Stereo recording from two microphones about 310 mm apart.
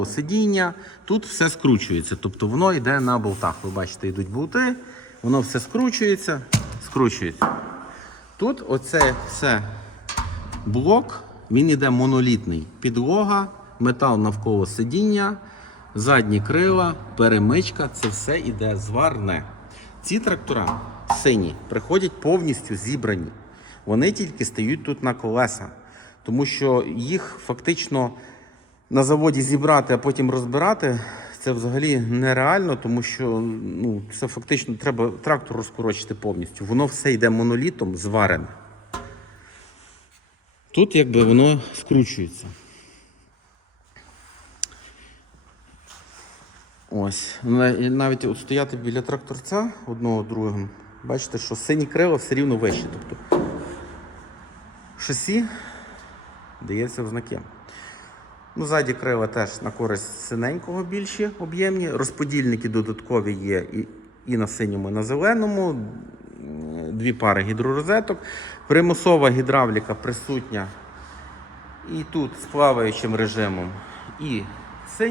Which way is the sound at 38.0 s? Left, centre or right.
Centre.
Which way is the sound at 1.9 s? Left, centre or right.
Centre.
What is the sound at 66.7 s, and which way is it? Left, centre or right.
Speech, centre.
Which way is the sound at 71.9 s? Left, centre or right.
Centre.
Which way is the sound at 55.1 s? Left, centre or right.
Centre.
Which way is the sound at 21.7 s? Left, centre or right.
Centre.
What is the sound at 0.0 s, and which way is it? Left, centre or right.
A man's voice, centre.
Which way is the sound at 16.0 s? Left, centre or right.
Centre.